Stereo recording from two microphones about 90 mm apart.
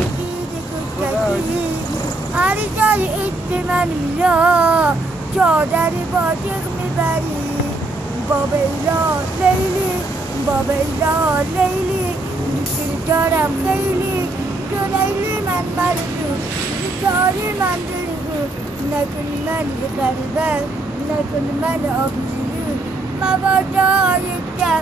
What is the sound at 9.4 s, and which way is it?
Speech, 15° right (ahead or behind).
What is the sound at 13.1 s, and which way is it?
Child singing, 25° right (ahead or behind).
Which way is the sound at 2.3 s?
15° right (ahead or behind).